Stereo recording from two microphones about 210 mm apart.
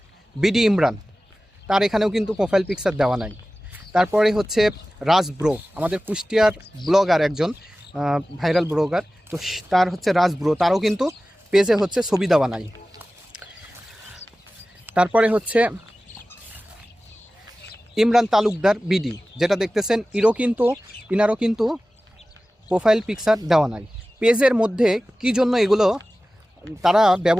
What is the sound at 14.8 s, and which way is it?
Speech, 5° right (ahead or behind).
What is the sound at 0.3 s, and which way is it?
Speech, centre (ahead or behind).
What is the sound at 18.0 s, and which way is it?
A man's voice, centre (ahead or behind).